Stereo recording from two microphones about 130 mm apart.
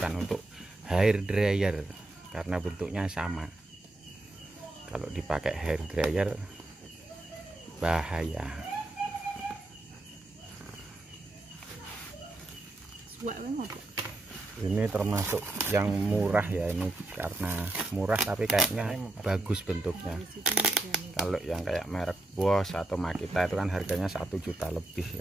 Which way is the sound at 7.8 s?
5° right (ahead or behind).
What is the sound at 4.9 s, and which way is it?
Speech, 5° right (ahead or behind).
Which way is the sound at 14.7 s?
15° right (ahead or behind).